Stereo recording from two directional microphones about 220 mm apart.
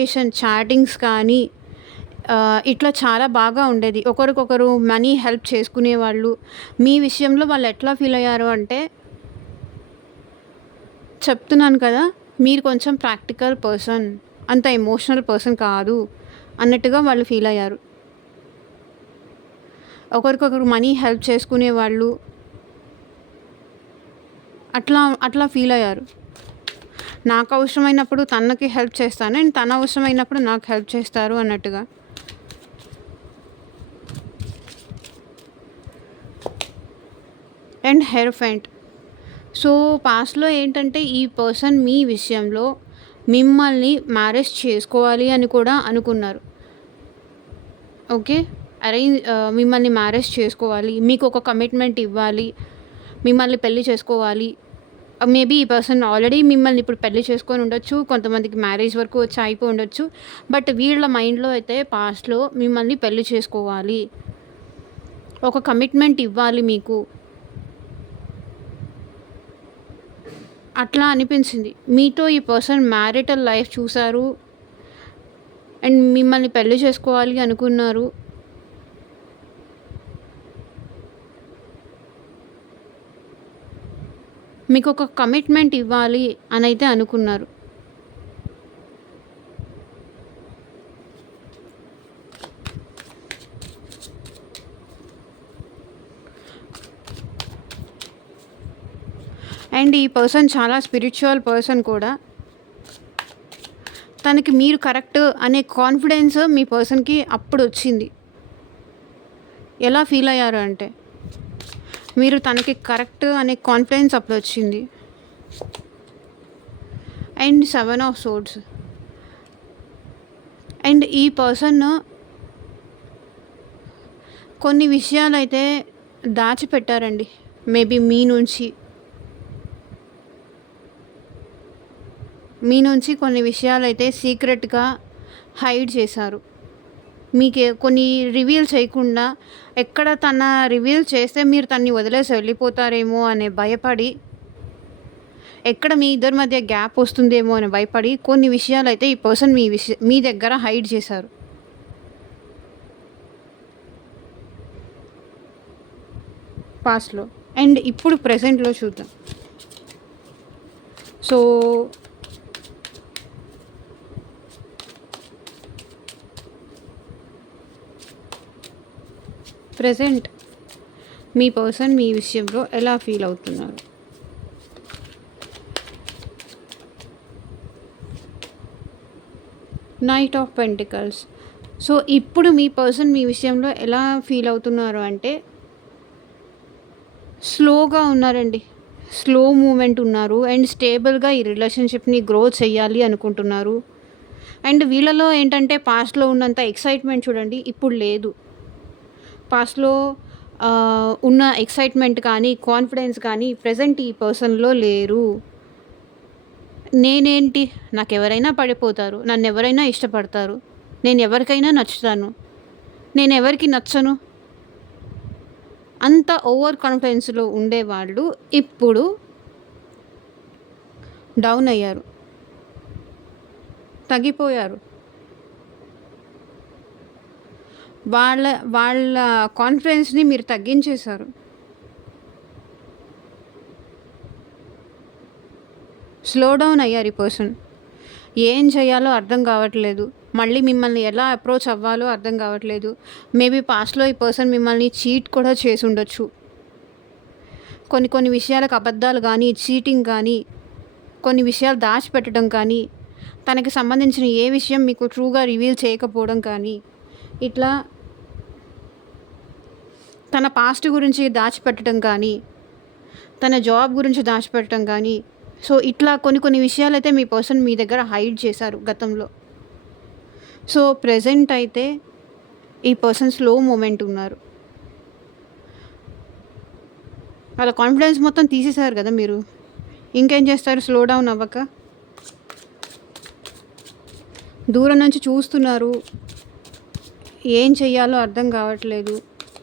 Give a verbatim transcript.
Chattings కానీ ఇట్లా చాలా బాగా ఉండేది. ఒకరికొకరు మనీ హెల్ప్ చేసుకునేవాళ్ళు. మీ విషయంలో వాళ్ళు ఎట్లా ఫీల్ అయ్యారు అంటే, చెప్తున్నాను కదా, మీరు కొంచెం ప్రాక్టికల్ పర్సన్, అంత ఎమోషనల్ పర్సన్ కాదు అన్నట్టుగా వాళ్ళు ఫీల్ అయ్యారు. ఒకరికొకరు మనీ హెల్ప్ చేసుకునేవాళ్ళు అట్లా అట్లా ఫీల్ అయ్యారు. నాకు అవసరమైనప్పుడు తనకి హెల్ప్ చేస్తాను అండ్ తన అవసరమైనప్పుడు నాకు హెల్ప్ చేస్తారు అన్నట్టుగా. అండ్ హెయిర్ఫెంట్. సో పాస్ట్లో ఏంటంటే ఈ పర్సన్ మీ విషయంలో మిమ్మల్ని మ్యారేజ్ చేసుకోవాలి అని కూడా అనుకున్నారు. ఓకే, అరేంజ్ మిమ్మల్ని మ్యారేజ్ చేసుకోవాలి, మీకు ఒక కమిట్మెంట్ ఇవ్వాలి, మిమ్మల్ని పెళ్లి చేసుకోవాలి. మేబీ ఈ పర్సన్ ఆల్రెడీ మిమ్మల్ని ఇప్పుడు పెళ్లి చేసుకొని ఉండొచ్చు, కొంతమందికి మ్యారేజ్ వరకు వచ్చి అయిపోయి ఉండొచ్చు. బట్ వీళ్ళ మైండ్లో అయితే పాస్ట్లో మిమ్మల్ని పెళ్లి చేసుకోవాలి, ఒక కమిట్మెంట్ ఇవ్వాలి మీకు, అట్లా అనిపించింది. మీతో ఈ పర్సన్ మ్యారిటల్ లైఫ్ చూశారు అండ్ మిమ్మల్ని పెళ్లి చేసుకోవాలి అనుకున్నారు. మీకు ఒక కమిట్మెంట్ ఇవ్వాలి అని అయితే అనుకున్నారు. అండ్ ఈ పర్సన్ చాలా స్పిరిచువల్ పర్సన్ కూడా. తనకి మీరు కరెక్ట్ అనే కాన్ఫిడెన్స్ మీ పర్సన్కి అప్పుడు వచ్చింది. ఎలా ఫీల్ అయ్యారు అంటే, మీరు తనకి కరెక్ట్ అనే కాన్ఫిడెన్స్ అప్పుడు వచ్చింది. And seven of swords. And ఈ పర్సన్ కొన్ని విషయాలు అయితే దాచిపెట్టారండి, మేబీ మీ నుంచి మీ నుంచి కొన్ని విషయాలు అయితే సీక్రెట్గా హైడ్ చేశారు. మీకే కొన్ని రివీల్ చేయకుండా, ఎక్కడ తన రివీల్ చేస్తే మీరు తన్ని వదిలేసి వెళ్ళిపోతారేమో అనే భయపడి, ఎక్కడ మీ ఇద్దరి మధ్య గ్యాప్ వస్తుందేమో అని భయపడి కొన్ని విషయాలు అయితే ఈ పర్సన్ మీ విష మీ దగ్గర హైడ్ చేశారు. పాస్ట్లో. అండ్ ఇప్పుడు ప్రెజెంట్లో చూద్దాం. సో ప్రెజెంట్ మీ పర్సన్ మీ విషయంలో ఎలా ఫీల్ అవుతున్నారు? Knight of pentacles. సో ఇప్పుడు మీ పర్సన్ మీ విషయంలో ఎలా ఫీల్ అవుతున్నారు అంటే, స్లోగా ఉన్నారండి, స్లో మూమెంట్ ఉన్నారు. అండ్ స్టేబుల్గా ఈ రిలేషన్షిప్ని గ్రో చేయాలి అనుకుంటున్నారు. అండ్ వీళ్ళలో ఏంటంటే పాస్ట్లో ఉన్నంత ఎక్సైట్మెంట్ చూడండి ఇప్పుడు లేదు. పాస్ట్లో ఉన్న ఎక్సైట్మెంట్ కానీ కాన్ఫిడెన్స్ కానీ ప్రజెంట్ ఈ పర్సన్లో లేరు. నేనేంటి, నాకు ఎవరైనా పడిపోతారు, నన్ను ఎవరైనా ఇష్టపడతారు, నేను ఎవరికైనా నచ్చుతాను, నేను ఎవరికి నచ్చను, అంత ఓవర్ కాన్ఫిడెన్స్లో ఉండేవాళ్ళు ఇప్పుడు డౌన్ అయ్యారు, తగ్గిపోయారు. వాళ్ళ వాళ్ళ కాన్ఫిడెన్స్ని మీరు తగ్గించేశారు. స్లో డౌన్ అయ్యారు ఈ పర్సన్. ఏం చేయాలో అర్థం కావట్లేదు, మళ్ళీ మిమ్మల్ని ఎలా అప్రోచ్ అవ్వాలో అర్థం కావట్లేదు. మేబీ పాస్ట్లో ఈ పర్సన్ మిమ్మల్ని చీట్ కూడా చేసి ఉండొచ్చు. కొన్ని కొన్ని విషయాలకు అబద్ధాలు కానీ, చీటింగ్ కానీ, కొన్ని విషయాలు దాచిపెట్టడం కానీ, తనకి సంబంధించిన ఏ విషయం మీకు ట్రూగా రివీల్ చేయకపోవడం కానీ, ఇట్లా తన పాస్ట్ గురించి దాచిపెట్టడం కానీ, తన జాబ్ గురించి దాచిపెట్టడం కానీ, సో ఇట్లా కొన్ని కొన్ని విషయాలు అయితే మీ పర్సన్ మీ దగ్గర హైడ్ చేశారు గతంలో. సో ప్రెజెంట్ అయితే ఈ పర్సన్ స్లో మూమెంట్ ఉన్నారు. వాళ్ళ కాన్ఫిడెన్స్ మొత్తం తీసేశారు కదా మీరు, ఇంకేం చేస్తారు స్లో డౌన్ అవ్వక? దూరం నుంచి చూస్తున్నారు, ఏం చెయ్యాలో అర్థం కావట్లేదు.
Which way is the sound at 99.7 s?
50° right (ahead or behind).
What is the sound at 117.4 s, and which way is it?
A woman's voice, 50° right (ahead or behind).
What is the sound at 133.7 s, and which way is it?
A woman's voice, 50° right (ahead or behind).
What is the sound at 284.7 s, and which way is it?
A woman's voice, 35° right (ahead or behind).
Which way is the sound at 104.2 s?
50° right (ahead or behind).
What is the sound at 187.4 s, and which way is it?
A woman's voice, 45° right (ahead or behind).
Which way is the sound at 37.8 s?
50° right (ahead or behind).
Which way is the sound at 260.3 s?
45° right (ahead or behind).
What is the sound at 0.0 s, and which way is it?
Speech, 55° right (ahead or behind).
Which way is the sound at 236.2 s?
40° right (ahead or behind).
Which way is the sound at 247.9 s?
55° right (ahead or behind).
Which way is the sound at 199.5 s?
30° right (ahead or behind).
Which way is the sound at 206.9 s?
50° right (ahead or behind).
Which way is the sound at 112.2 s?
50° right (ahead or behind).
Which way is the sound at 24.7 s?
50° right (ahead or behind).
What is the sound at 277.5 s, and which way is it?
A woman's voice, 45° right (ahead or behind).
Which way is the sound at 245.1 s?
50° right (ahead or behind).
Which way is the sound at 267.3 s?
55° right (ahead or behind).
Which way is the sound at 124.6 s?
50° right (ahead or behind).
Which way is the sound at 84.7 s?
55° right (ahead or behind).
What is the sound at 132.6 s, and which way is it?
Speech, 55° right (ahead or behind).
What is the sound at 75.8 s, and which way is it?
A woman's voice, 55° right (ahead or behind).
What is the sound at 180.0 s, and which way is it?
A woman's voice, 25° right (ahead or behind).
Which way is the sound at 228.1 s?
45° right (ahead or behind).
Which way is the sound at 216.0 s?
50° right (ahead or behind).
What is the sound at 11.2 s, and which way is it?
Speech, 50° right (ahead or behind).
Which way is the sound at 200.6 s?
35° right (ahead or behind).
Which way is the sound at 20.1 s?
50° right (ahead or behind).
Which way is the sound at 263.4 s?
55° right (ahead or behind).